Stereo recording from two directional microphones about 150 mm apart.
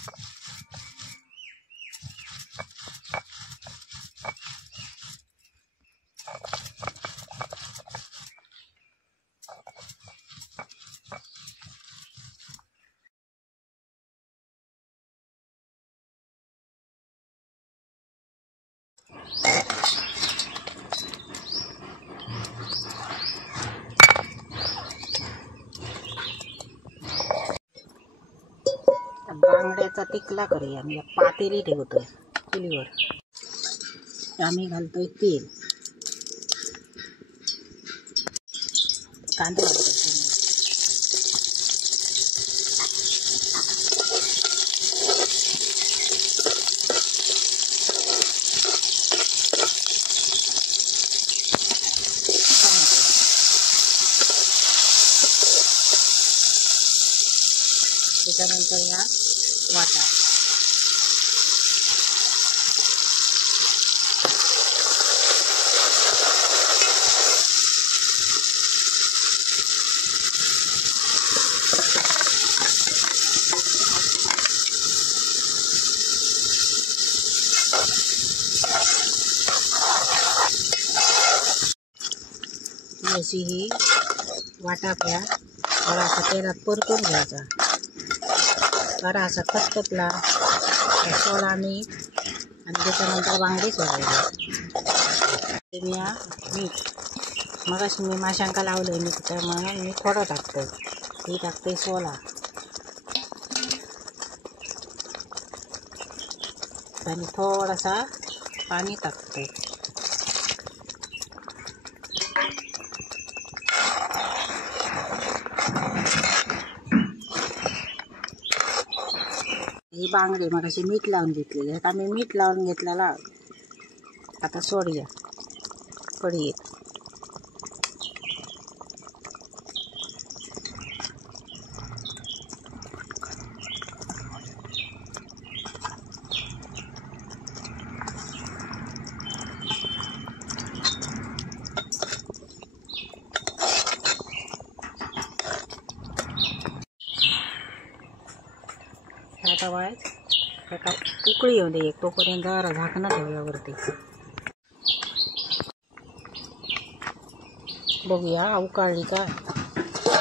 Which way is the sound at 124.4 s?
30° right (ahead or behind).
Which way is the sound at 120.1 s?
30° right (ahead or behind).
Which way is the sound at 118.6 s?
20° right (ahead or behind).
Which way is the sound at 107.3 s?
25° right (ahead or behind).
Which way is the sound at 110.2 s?
40° right (ahead or behind).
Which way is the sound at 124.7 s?
10° right (ahead or behind).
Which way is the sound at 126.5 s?
35° right (ahead or behind).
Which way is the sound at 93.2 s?
25° right (ahead or behind).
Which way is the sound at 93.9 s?
10° right (ahead or behind).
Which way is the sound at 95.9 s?
25° right (ahead or behind).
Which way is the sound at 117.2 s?
40° right (ahead or behind).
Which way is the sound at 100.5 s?
25° right (ahead or behind).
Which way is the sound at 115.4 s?
30° right (ahead or behind).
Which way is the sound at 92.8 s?
15° right (ahead or behind).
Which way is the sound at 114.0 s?
35° right (ahead or behind).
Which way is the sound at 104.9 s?
25° right (ahead or behind).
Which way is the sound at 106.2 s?
25° right (ahead or behind).